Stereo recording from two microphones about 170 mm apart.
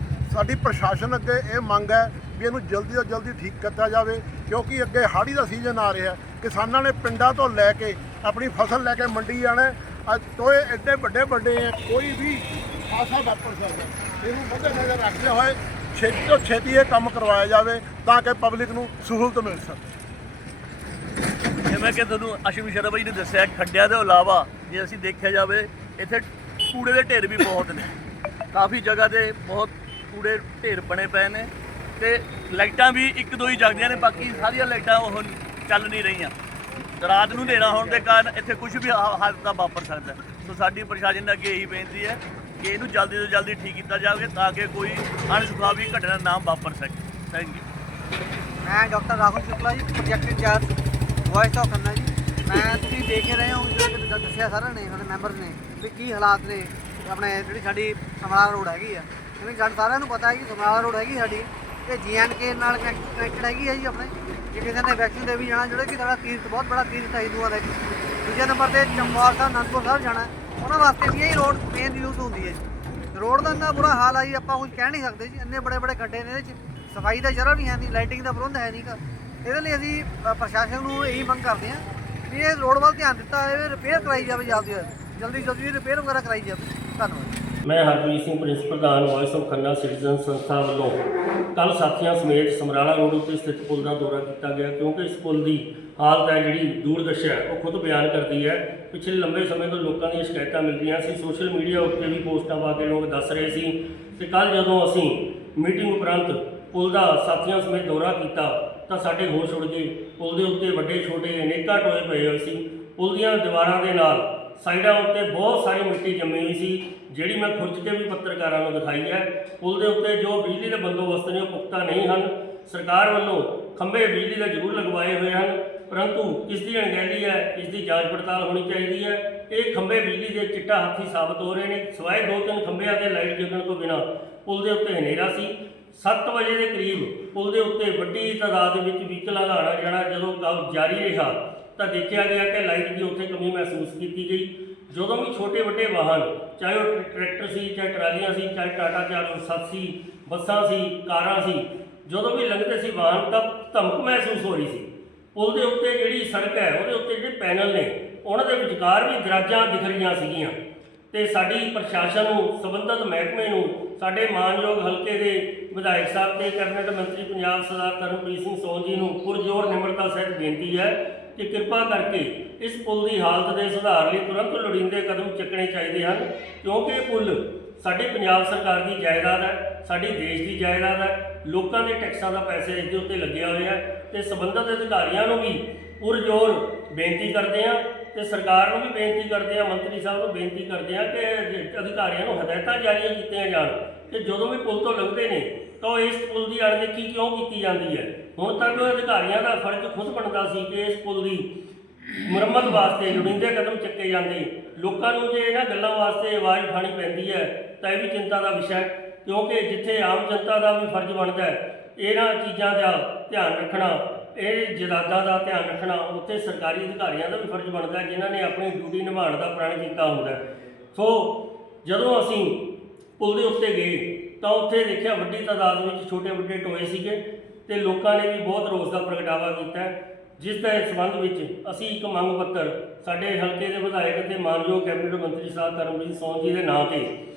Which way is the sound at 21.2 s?
85° right.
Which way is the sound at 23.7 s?
15° right (ahead or behind).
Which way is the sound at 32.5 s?
10° right (ahead or behind).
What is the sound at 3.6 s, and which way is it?
Speech, 20° right (ahead or behind).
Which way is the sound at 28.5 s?
20° right (ahead or behind).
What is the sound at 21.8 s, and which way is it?
Speech, 5° right (ahead or behind).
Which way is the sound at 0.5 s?
Centre (ahead or behind).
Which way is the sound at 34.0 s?
15° right (ahead or behind).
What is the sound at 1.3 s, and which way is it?
Speech, 20° right (ahead or behind).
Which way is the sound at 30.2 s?
20° right (ahead or behind).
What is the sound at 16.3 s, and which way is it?
Speech, 10° right (ahead or behind).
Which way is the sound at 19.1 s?
5° left (ahead or behind).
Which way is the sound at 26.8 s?
15° right (ahead or behind).